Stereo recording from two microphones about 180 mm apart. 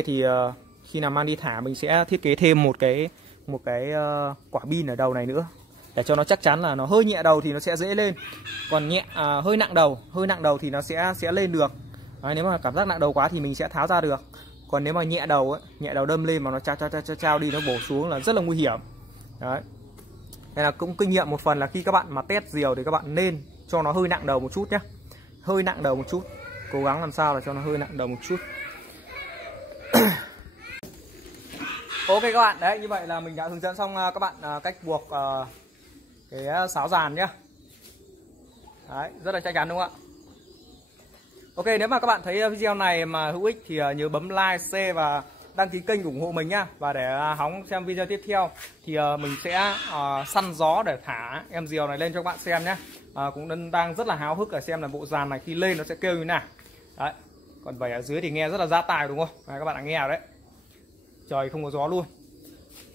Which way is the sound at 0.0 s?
20° right (ahead or behind).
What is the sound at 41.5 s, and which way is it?
Speech, 10° right (ahead or behind).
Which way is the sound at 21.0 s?
20° right (ahead or behind).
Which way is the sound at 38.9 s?
10° right (ahead or behind).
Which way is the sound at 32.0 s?
10° right (ahead or behind).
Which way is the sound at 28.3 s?
45° right (ahead or behind).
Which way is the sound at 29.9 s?
20° right (ahead or behind).